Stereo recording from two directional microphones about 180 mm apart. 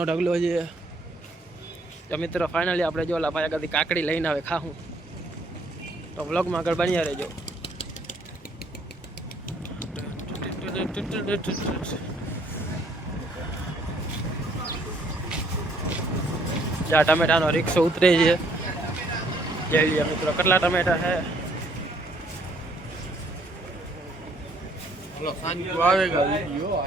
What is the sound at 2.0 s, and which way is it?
Speech, 10° left (ahead or behind).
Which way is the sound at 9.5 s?
45° left (ahead or behind).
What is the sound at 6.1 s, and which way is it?
Speech, 5° left (ahead or behind).